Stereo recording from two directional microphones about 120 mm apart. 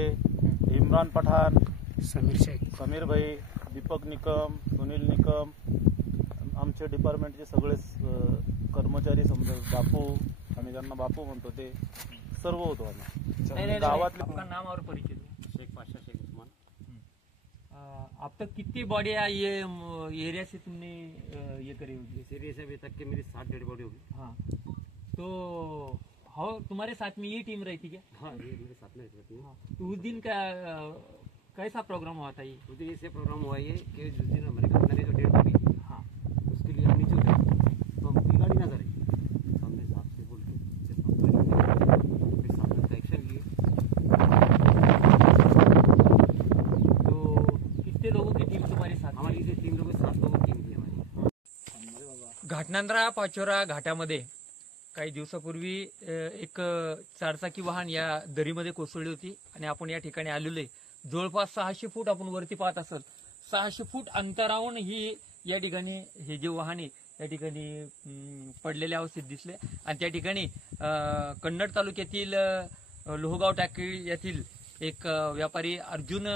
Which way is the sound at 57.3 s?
5° right (ahead or behind).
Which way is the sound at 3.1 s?
15° right (ahead or behind).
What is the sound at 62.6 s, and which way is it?
Speech, 25° right (ahead or behind).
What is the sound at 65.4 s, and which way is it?
Speech, 35° right (ahead or behind).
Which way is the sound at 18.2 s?
Centre (ahead or behind).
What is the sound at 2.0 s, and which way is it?
Speech, centre (ahead or behind).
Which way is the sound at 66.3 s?
15° right (ahead or behind).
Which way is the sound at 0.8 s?
15° right (ahead or behind).